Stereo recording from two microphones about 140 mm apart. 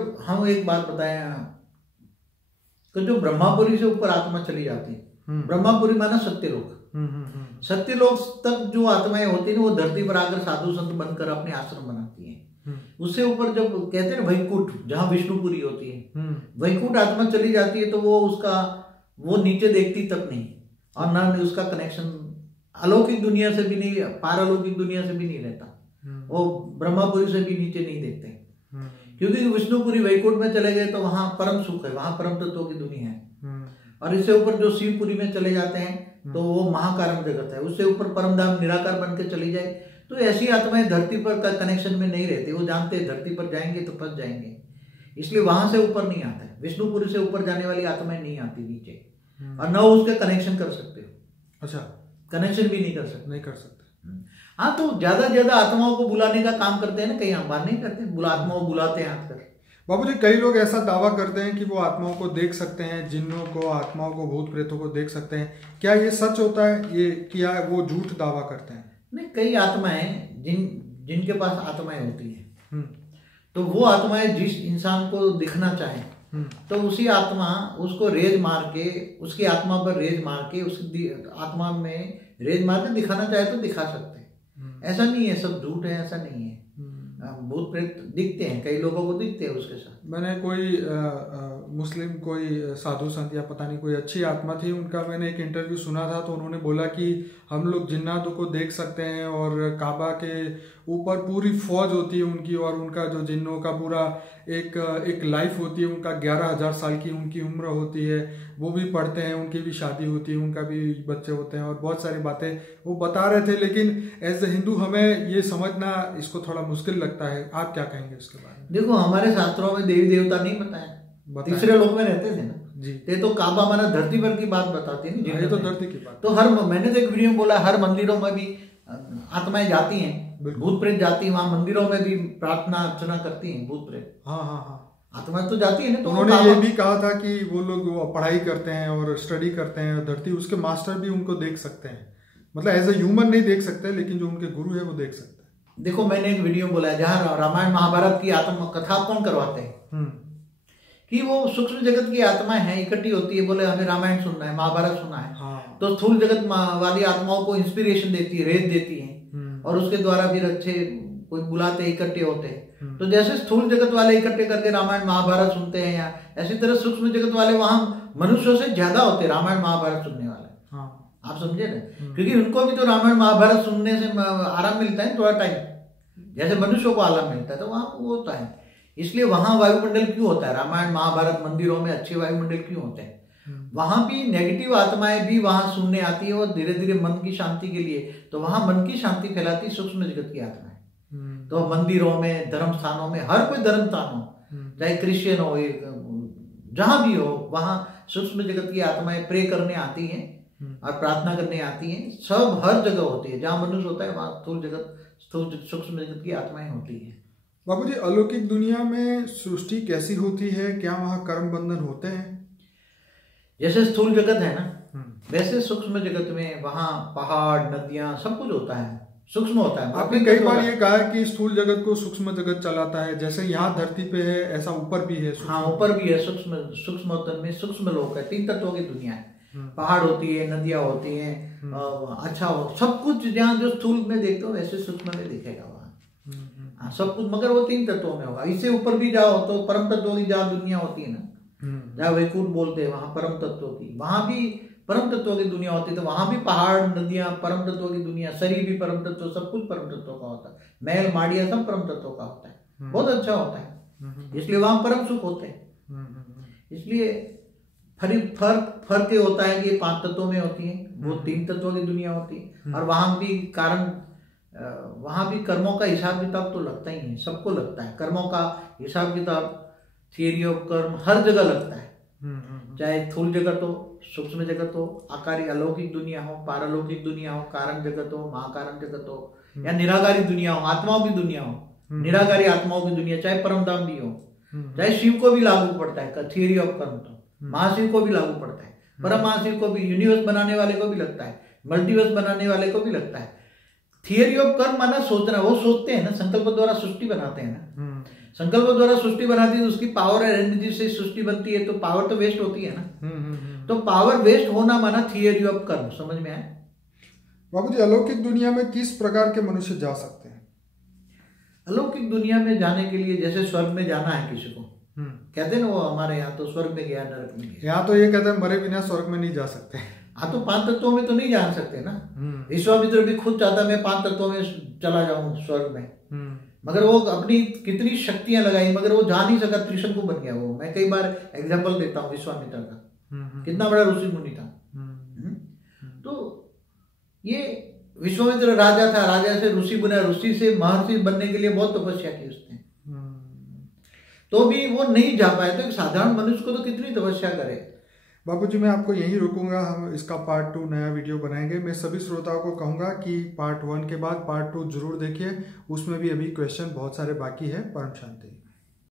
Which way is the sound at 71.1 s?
15° right (ahead or behind).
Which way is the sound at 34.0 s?
15° right (ahead or behind).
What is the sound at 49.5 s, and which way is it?
Speech, 15° right (ahead or behind).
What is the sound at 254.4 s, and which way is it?
Speech, 15° right (ahead or behind).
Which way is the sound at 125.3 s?
10° left (ahead or behind).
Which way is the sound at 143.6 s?
10° left (ahead or behind).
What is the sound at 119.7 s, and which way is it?
Speech, 10° right (ahead or behind).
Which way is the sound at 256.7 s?
15° right (ahead or behind).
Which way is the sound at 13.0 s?
15° right (ahead or behind).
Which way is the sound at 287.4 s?
10° right (ahead or behind).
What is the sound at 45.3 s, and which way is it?
Speech, 15° right (ahead or behind).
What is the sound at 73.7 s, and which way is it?
Speech, 15° right (ahead or behind).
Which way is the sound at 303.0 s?
10° left (ahead or behind).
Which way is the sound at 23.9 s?
15° right (ahead or behind).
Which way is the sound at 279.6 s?
10° right (ahead or behind).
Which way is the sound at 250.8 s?
15° right (ahead or behind).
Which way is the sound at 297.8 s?
10° left (ahead or behind).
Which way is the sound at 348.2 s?
10° left (ahead or behind).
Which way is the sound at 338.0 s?
10° right (ahead or behind).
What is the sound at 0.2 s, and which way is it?
A man's voice, 15° right (ahead or behind).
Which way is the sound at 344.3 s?
10° right (ahead or behind).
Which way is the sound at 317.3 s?
10° left (ahead or behind).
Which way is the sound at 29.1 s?
15° right (ahead or behind).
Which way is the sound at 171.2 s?
15° right (ahead or behind).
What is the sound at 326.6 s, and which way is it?
Speech, 10° right (ahead or behind).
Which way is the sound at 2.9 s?
15° right (ahead or behind).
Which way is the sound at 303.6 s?
10° right (ahead or behind).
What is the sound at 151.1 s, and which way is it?
A man's voice, 10° right (ahead or behind).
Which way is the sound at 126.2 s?
15° right (ahead or behind).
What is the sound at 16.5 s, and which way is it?
A man's voice, 15° right (ahead or behind).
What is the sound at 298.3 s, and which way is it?
A man's voice, 10° right (ahead or behind).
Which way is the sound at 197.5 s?
10° right (ahead or behind).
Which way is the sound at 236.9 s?
15° right (ahead or behind).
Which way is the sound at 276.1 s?
10° right (ahead or behind).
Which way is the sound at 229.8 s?
15° right (ahead or behind).